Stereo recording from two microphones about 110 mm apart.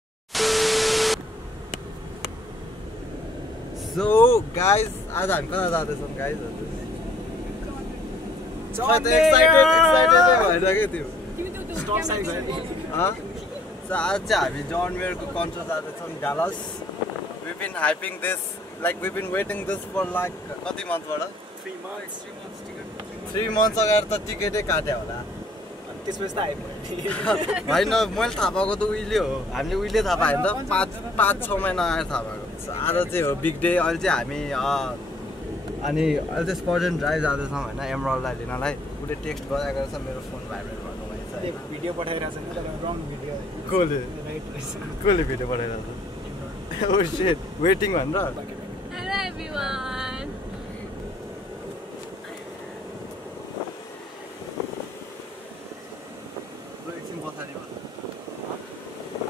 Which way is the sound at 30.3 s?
10° left (ahead or behind).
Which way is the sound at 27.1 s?
10° left (ahead or behind).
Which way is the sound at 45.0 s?
45° left (ahead or behind).